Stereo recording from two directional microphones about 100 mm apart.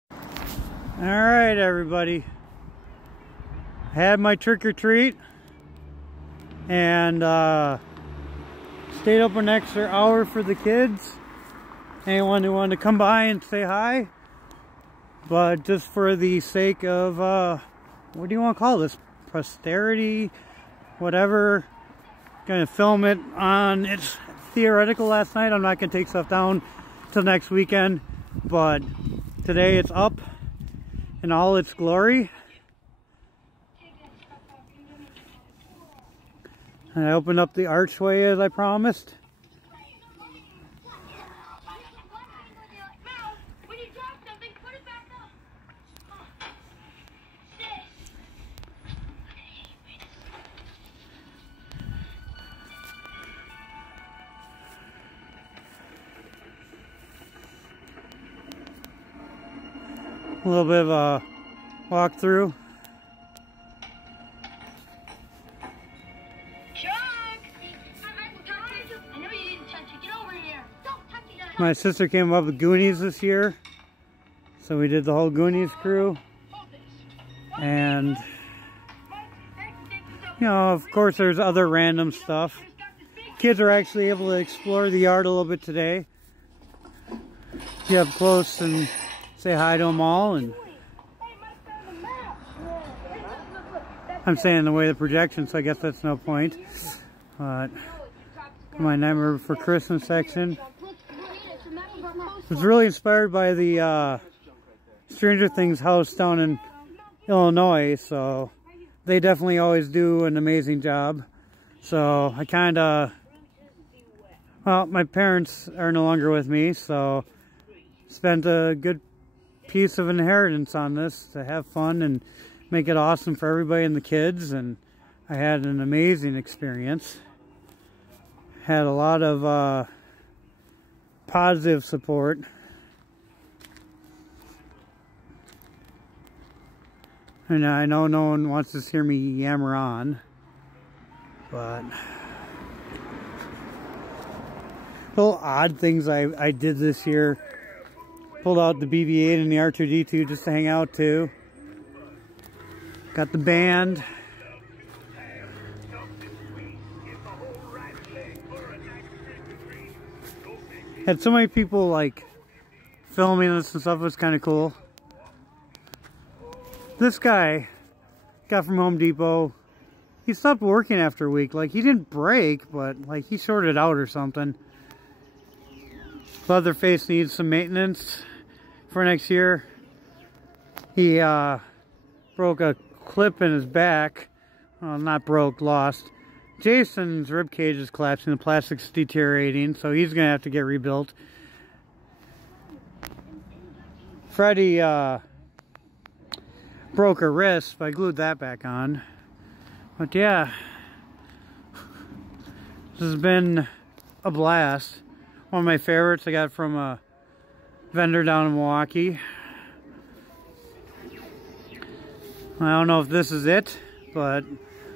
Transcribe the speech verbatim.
All right, everybody. I had my trick or treat and uh, stayed up an extra hour for the kids. Anyone who wanted to come by and say hi, but just for the sake of uh, what do you want to call this? Posterity, whatever. Gonna film it on its theoretical last night. I'm not gonna take stuff down till next weekend, but today it's up in all its glory. And I opened up the archway as I promised. A little bit of a walk through. My sister came up with Goonies this year, so we did the whole Goonies crew. And, you know, of course there's other random stuff. Kids are actually able to explore the yard a little bit today. Get up close and say hi to them all, and I'm saying the way the projection, so I guess that's no point. But my Nightmare Before Christmas section was really inspired by the uh, Stranger Things house down in Illinois, so they definitely always do an amazing job. So I kind of, well, my parents are no longer with me, so spent a good piece of inheritance on this to have fun and make it awesome for everybody and the kids, and I had an amazing experience. Had a lot of uh, positive support. And I know no one wants to hear me yammer on, but little odd things I, I did this year. Pulled out the B B eight and the R two D two just to hang out too. Got the band. Had so many people like filming this and stuff. It was kind of cool. This guy got from Home Depot. He stopped working after a week. Like, he didn't break, but like he shorted out or something. Leatherface needs some maintenance for next year. He uh, broke a clip in his back. Well, not broke, lost. Jason's rib cage is collapsing. The plastic's deteriorating, so he's going to have to get rebuilt. Freddie uh, broke a wrist, but I glued that back on. But yeah, this has been a blast. One of my favorites I got from a vendor down in Milwaukee. I don't know if this is it, but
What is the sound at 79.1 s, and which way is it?
Music, 10° right (ahead or behind).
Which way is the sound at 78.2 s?
25° left (ahead or behind).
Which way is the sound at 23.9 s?
15° left (ahead or behind).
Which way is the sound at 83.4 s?
30° left (ahead or behind).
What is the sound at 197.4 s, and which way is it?
Speech, 20° left (ahead or behind).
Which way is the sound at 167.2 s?
25° left (ahead or behind).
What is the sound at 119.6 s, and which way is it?
Speech, 30° left (ahead or behind).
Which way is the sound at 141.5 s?
25° left (ahead or behind).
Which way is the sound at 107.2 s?
20° left (ahead or behind).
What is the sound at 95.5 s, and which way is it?
Speech, 25° left (ahead or behind).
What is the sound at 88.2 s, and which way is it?
Speech, 45° left (ahead or behind).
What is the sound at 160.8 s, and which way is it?
Speech, 35° left (ahead or behind).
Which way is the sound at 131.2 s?
25° left (ahead or behind).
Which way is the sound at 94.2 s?
25° left (ahead or behind).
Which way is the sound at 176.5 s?
20° left (ahead or behind).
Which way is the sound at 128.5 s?
25° left (ahead or behind).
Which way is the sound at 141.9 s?
30° left (ahead or behind).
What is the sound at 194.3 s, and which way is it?
Speech, 25° left (ahead or behind).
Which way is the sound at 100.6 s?
40° right (ahead or behind).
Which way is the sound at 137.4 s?
25° left (ahead or behind).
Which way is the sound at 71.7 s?
30° left (ahead or behind).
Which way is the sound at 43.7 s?
Centre (ahead or behind).